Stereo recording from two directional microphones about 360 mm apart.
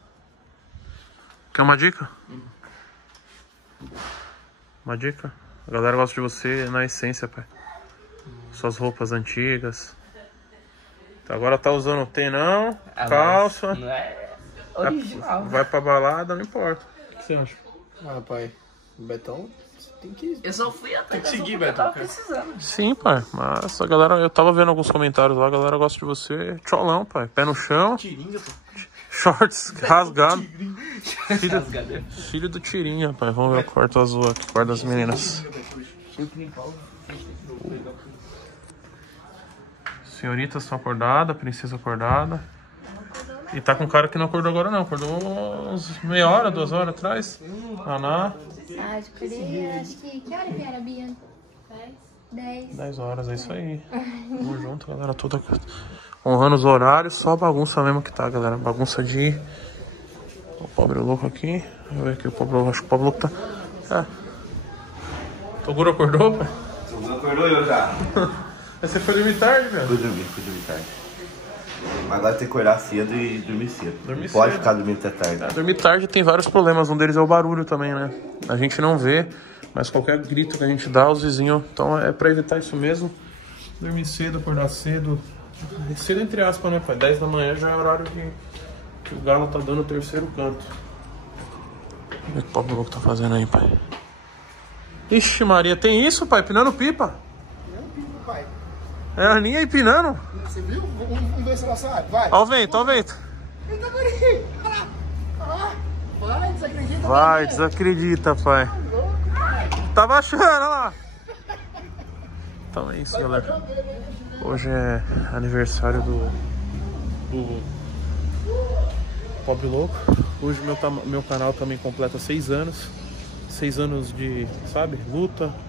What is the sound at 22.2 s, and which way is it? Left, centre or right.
Speech, centre.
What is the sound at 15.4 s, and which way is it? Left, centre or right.
Speech, centre.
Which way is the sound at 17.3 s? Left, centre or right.
Left.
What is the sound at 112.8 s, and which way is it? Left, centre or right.
Speech, centre.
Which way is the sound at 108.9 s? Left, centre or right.
Right.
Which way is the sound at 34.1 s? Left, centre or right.
Centre.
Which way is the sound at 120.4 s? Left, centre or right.
Centre.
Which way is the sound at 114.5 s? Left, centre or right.
Centre.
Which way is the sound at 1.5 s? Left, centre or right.
Centre.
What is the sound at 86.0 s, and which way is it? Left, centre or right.
Speech, centre.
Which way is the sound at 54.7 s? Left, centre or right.
Centre.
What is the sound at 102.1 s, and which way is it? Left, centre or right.
Speech, centre.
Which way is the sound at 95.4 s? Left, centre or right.
Centre.